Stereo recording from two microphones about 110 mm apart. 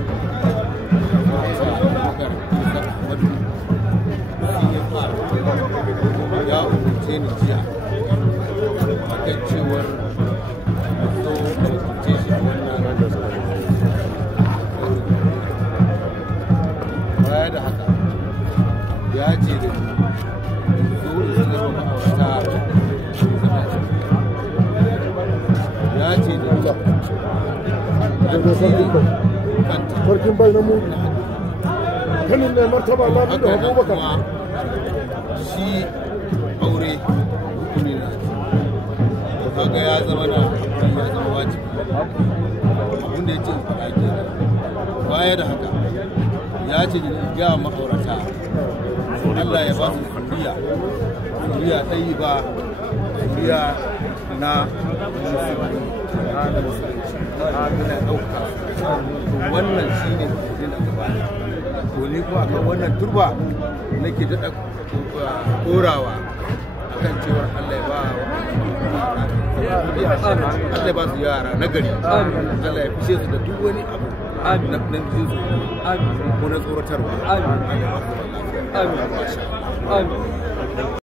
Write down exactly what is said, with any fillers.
ya umarce ni jiya a kan cewar zo da umarce shi a wannan baya da haka ya ce da zo da zama ma'aurata ya ce da farkin bai na mu kanin ne martaba lafi da abubakar shi aure hukumi na kaga ya zama na ya zama wajibi abin da ya ce faɗa ke baya da haka ya ce da ga ma'aurata Allah ya ba su zuriya zuriya ɗaya ba zuriya na musulmi na musulunci na ɗauka wannan shi ne da gaba to ni kuma akan wannan turba nake daɗa korawa akan cewar Allah ya ba Allah ya ba su yara na gari Allah ya fishe su da duk wani abu na fishe su ko na tsoratarwa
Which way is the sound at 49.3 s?
45° left (ahead or behind).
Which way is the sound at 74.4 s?
5° left (ahead or behind).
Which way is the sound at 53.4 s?
25° left (ahead or behind).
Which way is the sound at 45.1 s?
55° left (ahead or behind).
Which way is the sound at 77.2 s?
15° left (ahead or behind).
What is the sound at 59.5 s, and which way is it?
A man's voice, 35° left (ahead or behind).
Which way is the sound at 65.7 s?
Centre (ahead or behind).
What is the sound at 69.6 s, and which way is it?
Speech, 5° left (ahead or behind).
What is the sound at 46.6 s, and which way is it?
Speech, 50° left (ahead or behind).